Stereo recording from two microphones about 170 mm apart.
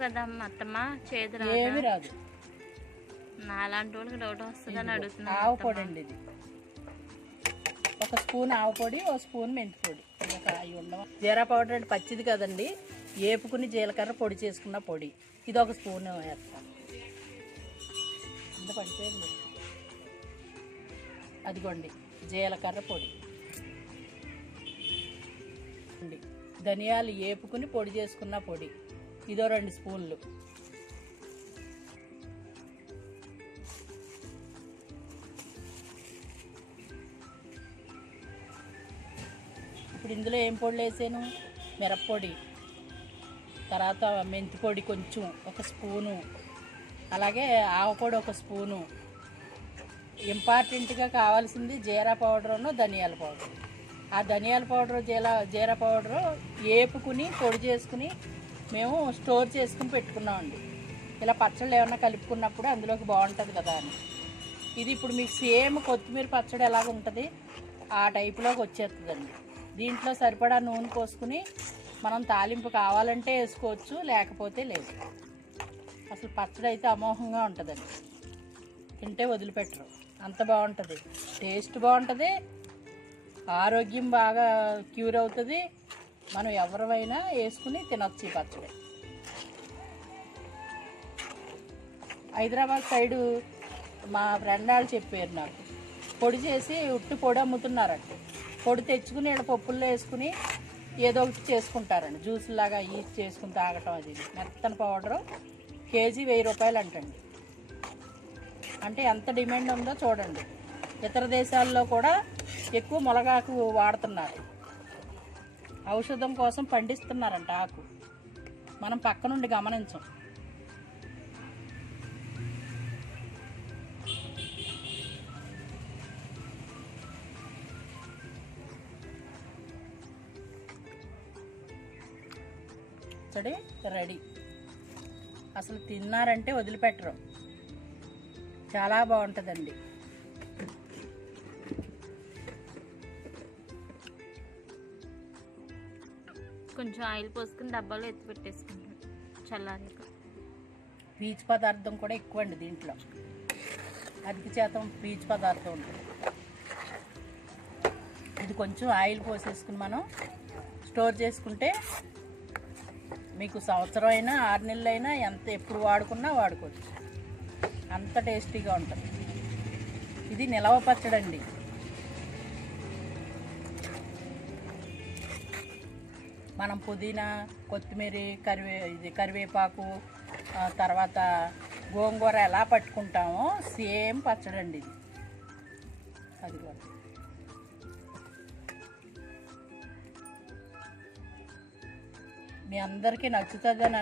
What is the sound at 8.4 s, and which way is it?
Speech, 20° right (ahead or behind).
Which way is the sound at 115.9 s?
30° right (ahead or behind).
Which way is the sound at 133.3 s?
20° right (ahead or behind).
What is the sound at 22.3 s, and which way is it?
A woman's voice, 25° right (ahead or behind).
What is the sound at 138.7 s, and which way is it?
A woman's voice, 15° right (ahead or behind).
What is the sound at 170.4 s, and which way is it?
A woman's voice, 10° right (ahead or behind).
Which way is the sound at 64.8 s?
20° right (ahead or behind).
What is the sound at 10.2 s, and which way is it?
Sewing machine, 70° right (ahead or behind).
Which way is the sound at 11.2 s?
10° right (ahead or behind).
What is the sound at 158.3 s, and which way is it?
A woman's voice, 10° right (ahead or behind).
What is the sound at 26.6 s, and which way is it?
A woman's voice, 20° right (ahead or behind).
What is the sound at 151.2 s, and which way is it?
A woman's voice, 20° right (ahead or behind).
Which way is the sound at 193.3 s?
20° right (ahead or behind).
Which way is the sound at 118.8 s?
30° right (ahead or behind).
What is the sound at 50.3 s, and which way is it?
Speech, 25° right (ahead or behind).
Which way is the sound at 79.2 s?
20° right (ahead or behind).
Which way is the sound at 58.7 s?
30° right (ahead or behind).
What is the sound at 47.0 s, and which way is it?
Speech, 20° right (ahead or behind).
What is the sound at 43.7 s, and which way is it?
Speech, 30° right (ahead or behind).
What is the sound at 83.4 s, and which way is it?
A woman's voice, 25° right (ahead or behind).